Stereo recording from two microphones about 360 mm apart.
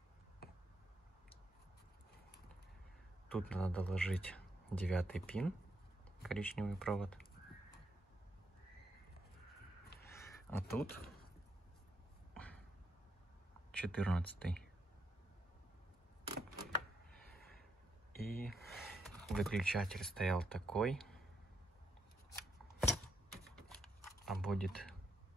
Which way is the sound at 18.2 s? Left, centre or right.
Left.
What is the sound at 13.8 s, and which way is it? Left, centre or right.
Speech, centre.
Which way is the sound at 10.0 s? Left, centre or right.
Centre.